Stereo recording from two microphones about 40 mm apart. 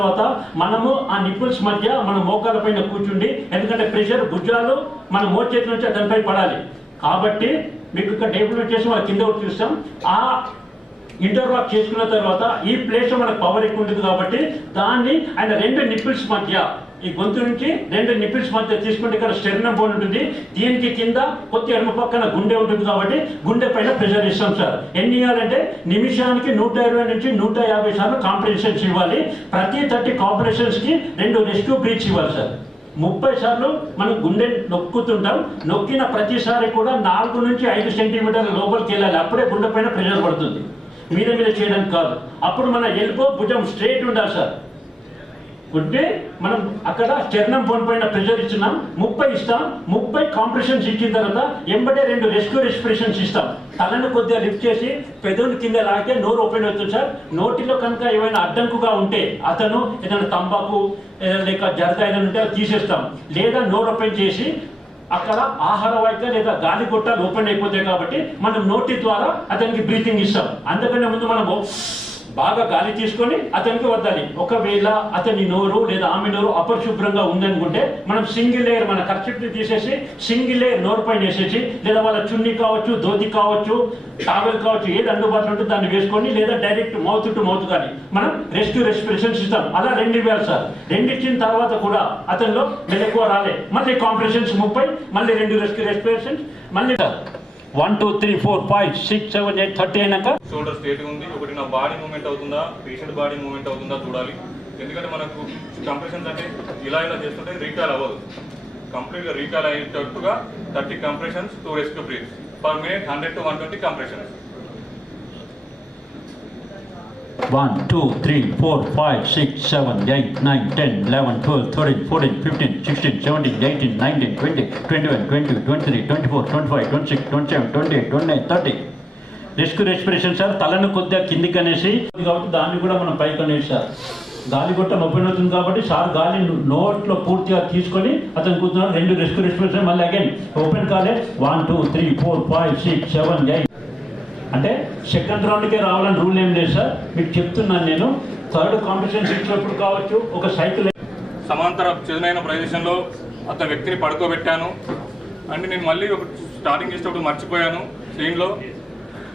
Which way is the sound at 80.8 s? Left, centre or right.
Centre.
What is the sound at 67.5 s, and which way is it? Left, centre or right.
A man's voice, centre.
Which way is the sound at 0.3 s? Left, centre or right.
Centre.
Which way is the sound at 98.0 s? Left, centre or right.
Left.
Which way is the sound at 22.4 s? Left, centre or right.
Centre.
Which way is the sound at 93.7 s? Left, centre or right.
Centre.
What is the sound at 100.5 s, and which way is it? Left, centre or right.
A man's voice, centre.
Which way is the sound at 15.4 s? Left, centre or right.
Centre.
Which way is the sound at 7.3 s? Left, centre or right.
Centre.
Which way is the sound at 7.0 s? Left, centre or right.
Left.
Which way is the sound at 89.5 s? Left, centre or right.
Left.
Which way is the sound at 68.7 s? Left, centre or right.
Centre.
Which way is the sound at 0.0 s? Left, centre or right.
Centre.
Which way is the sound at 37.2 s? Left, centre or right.
Centre.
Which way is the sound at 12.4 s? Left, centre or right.
Centre.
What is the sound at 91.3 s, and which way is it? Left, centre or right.
A man's voice, centre.